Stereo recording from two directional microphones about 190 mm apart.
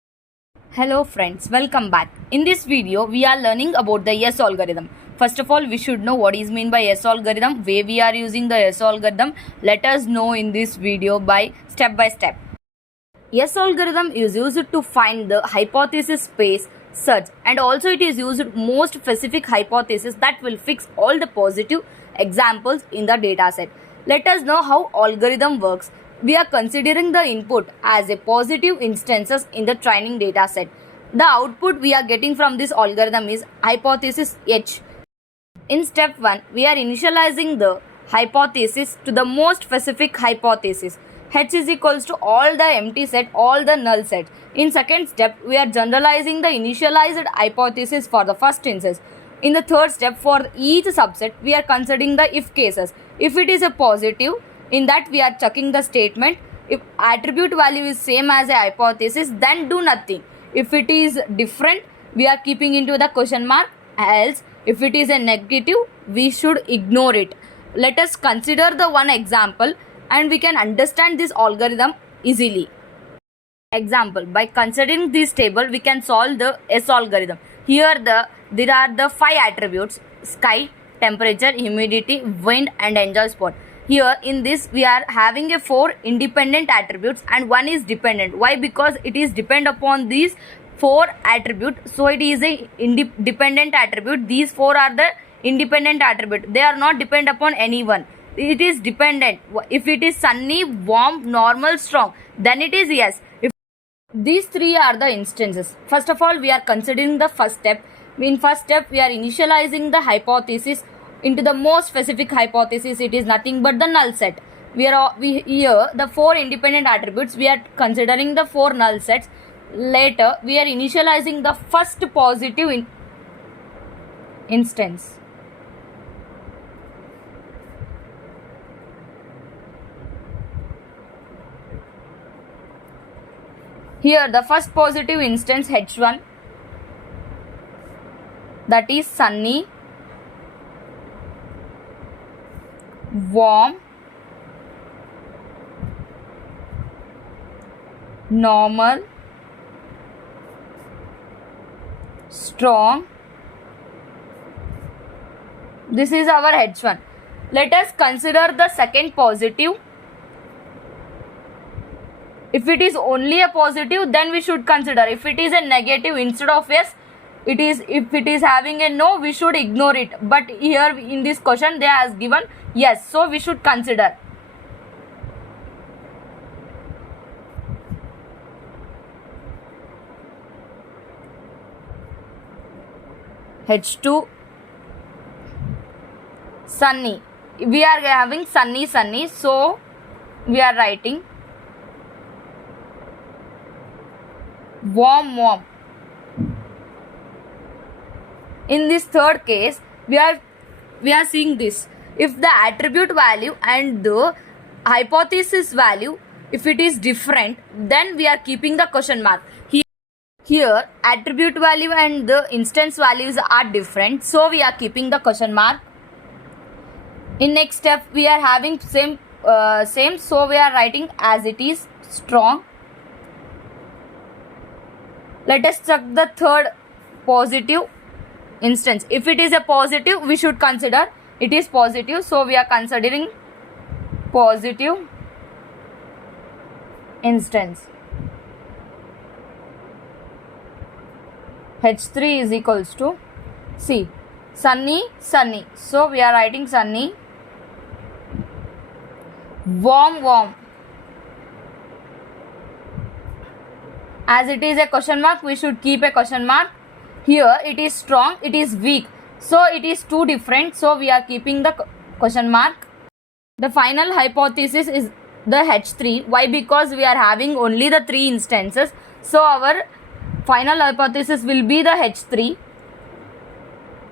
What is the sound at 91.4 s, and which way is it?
A woman's voice, 10° left (ahead or behind).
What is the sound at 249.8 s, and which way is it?
A woman's voice, 20° left (ahead or behind).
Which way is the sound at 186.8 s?
10° left (ahead or behind).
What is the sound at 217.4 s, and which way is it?
A woman's voice, 20° left (ahead or behind).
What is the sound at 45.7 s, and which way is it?
A woman's voice, 15° left (ahead or behind).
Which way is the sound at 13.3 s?
10° left (ahead or behind).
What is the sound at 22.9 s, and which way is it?
A woman's voice, 15° left (ahead or behind).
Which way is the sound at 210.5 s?
15° left (ahead or behind).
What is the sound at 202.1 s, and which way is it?
A woman's voice, 15° left (ahead or behind).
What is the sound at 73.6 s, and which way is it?
A woman's voice, 15° left (ahead or behind).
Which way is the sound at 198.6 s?
15° left (ahead or behind).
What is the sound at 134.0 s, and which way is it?
A woman's voice, 20° left (ahead or behind).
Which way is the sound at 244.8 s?
20° left (ahead or behind).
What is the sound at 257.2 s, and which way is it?
A woman's voice, 15° left (ahead or behind).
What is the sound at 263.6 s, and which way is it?
A woman's voice, 20° left (ahead or behind).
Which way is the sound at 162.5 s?
15° left (ahead or behind).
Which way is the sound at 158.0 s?
20° left (ahead or behind).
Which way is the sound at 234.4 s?
15° left (ahead or behind).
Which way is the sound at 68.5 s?
20° left (ahead or behind).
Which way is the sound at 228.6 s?
15° left (ahead or behind).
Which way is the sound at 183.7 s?
15° left (ahead or behind).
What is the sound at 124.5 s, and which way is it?
A woman's voice, 20° left (ahead or behind).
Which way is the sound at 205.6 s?
20° left (ahead or behind).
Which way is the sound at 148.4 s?
10° left (ahead or behind).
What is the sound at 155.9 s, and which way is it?
A woman's voice, 15° left (ahead or behind).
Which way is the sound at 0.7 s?
15° left (ahead or behind).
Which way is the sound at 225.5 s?
20° left (ahead or behind).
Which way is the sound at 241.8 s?
20° left (ahead or behind).